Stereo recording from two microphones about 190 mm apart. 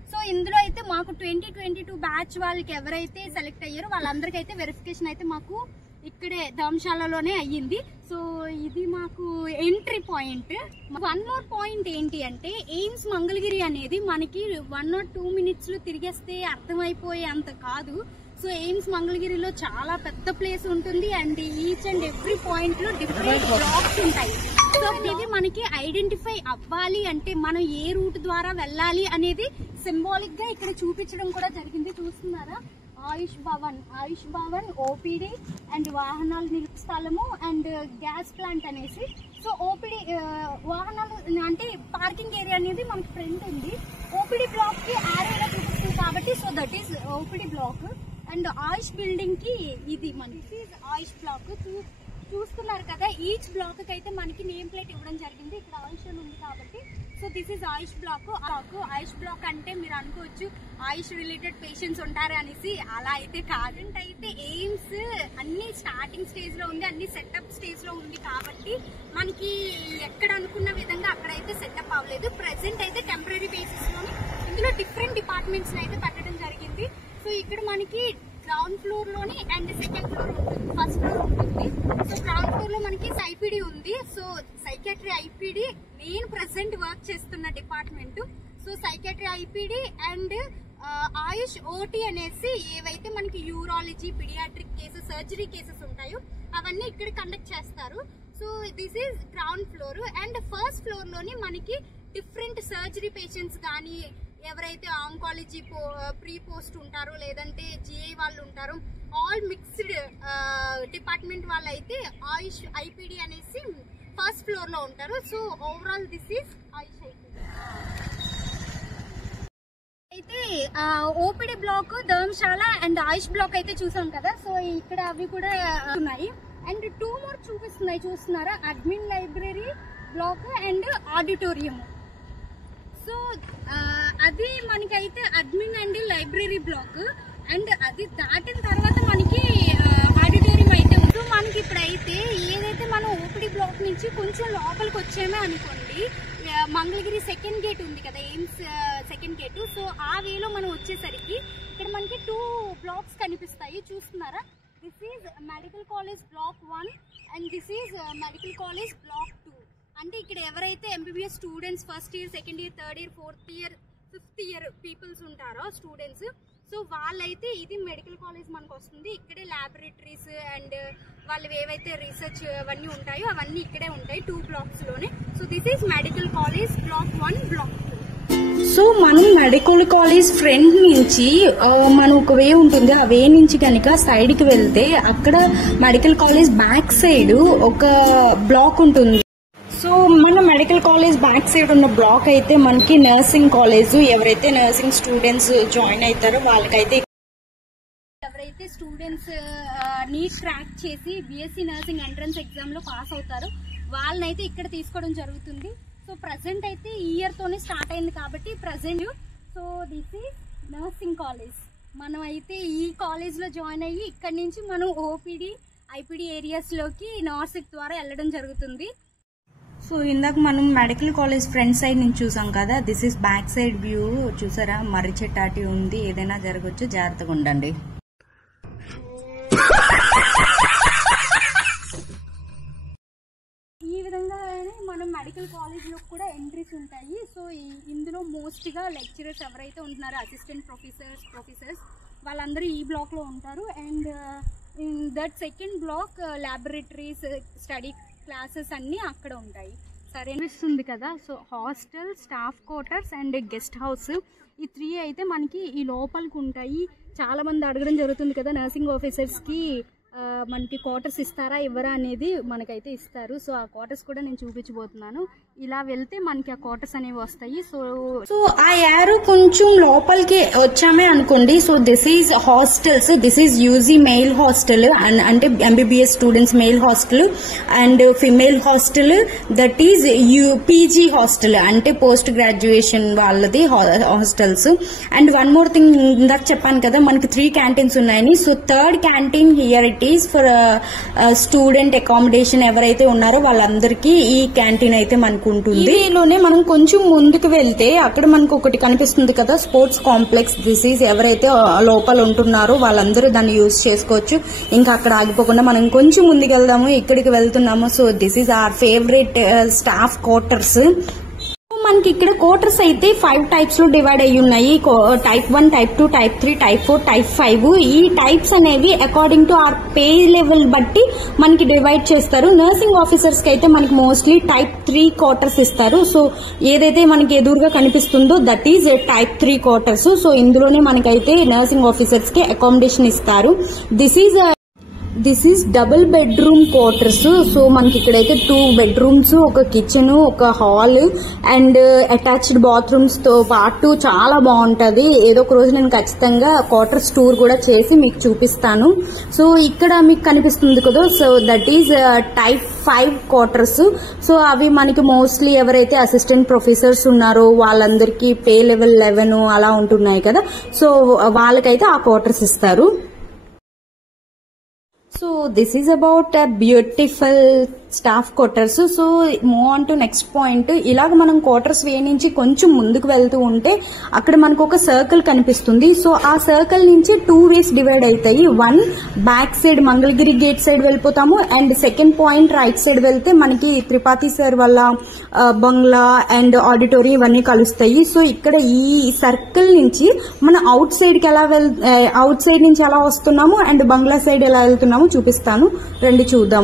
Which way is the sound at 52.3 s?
10° left (ahead or behind).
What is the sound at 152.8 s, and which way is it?
Speech, 5° right (ahead or behind).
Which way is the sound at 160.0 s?
15° left (ahead or behind).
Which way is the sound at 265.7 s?
15° left (ahead or behind).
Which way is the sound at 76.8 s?
35° right (ahead or behind).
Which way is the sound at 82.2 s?
Centre (ahead or behind).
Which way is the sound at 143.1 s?
65° right (ahead or behind).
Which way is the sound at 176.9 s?
10° left (ahead or behind).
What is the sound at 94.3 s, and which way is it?
A woman's voice, 5° right (ahead or behind).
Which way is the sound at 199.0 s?
Centre (ahead or behind).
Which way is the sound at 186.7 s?
45° right (ahead or behind).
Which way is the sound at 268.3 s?
45° right (ahead or behind).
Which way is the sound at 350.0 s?
20° right (ahead or behind).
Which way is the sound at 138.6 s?
40° left (ahead or behind).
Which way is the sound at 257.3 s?
40° left (ahead or behind).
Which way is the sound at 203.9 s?
Centre (ahead or behind).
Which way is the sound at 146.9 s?
65° right (ahead or behind).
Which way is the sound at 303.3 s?
15° right (ahead or behind).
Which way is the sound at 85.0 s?
5° right (ahead or behind).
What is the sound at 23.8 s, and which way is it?
Speech, 45° left (ahead or behind).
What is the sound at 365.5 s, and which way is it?
A woman's voice, 25° right (ahead or behind).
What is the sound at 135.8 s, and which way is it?
A woman's voice, 45° right (ahead or behind).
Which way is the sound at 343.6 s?
20° right (ahead or behind).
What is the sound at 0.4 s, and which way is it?
A woman's voice, 5° right (ahead or behind).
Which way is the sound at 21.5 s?
35° right (ahead or behind).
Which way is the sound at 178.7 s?
45° right (ahead or behind).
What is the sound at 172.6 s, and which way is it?
Speech, 10° left (ahead or behind).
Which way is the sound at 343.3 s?
Centre (ahead or behind).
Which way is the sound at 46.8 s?
15° left (ahead or behind).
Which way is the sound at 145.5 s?
65° right (ahead or behind).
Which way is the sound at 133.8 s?
65° right (ahead or behind).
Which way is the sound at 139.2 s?
35° left (ahead or behind).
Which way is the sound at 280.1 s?
40° right (ahead or behind).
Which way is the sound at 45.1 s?
40° right (ahead or behind).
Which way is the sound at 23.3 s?
30° left (ahead or behind).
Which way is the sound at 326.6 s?
25° right (ahead or behind).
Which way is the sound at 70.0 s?
Centre (ahead or behind).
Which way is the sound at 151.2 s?
65° right (ahead or behind).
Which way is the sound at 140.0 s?
40° left (ahead or behind).